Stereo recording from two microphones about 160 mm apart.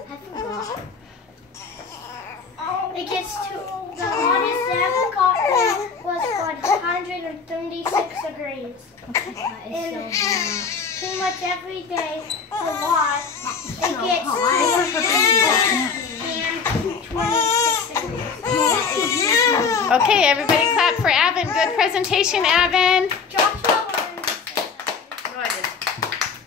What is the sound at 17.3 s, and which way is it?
Baby cry, 15° left (ahead or behind).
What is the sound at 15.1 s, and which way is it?
Baby cry, 20° left (ahead or behind).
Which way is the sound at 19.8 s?
5° right (ahead or behind).